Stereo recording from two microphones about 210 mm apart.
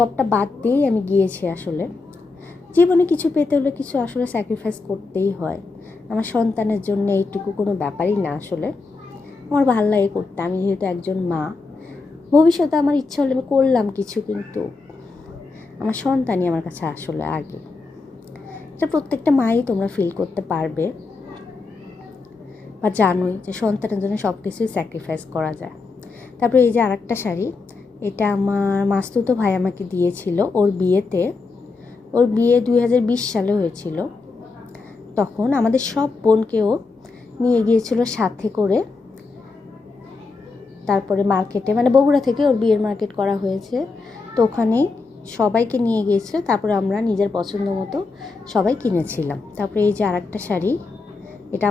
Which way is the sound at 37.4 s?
5° left (ahead or behind).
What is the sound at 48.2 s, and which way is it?
A woman's voice, centre (ahead or behind).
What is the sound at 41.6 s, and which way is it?
A woman's voice, 5° left (ahead or behind).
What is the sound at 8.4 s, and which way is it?
A woman's voice, 10° left (ahead or behind).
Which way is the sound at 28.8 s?
5° left (ahead or behind).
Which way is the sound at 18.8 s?
5° left (ahead or behind).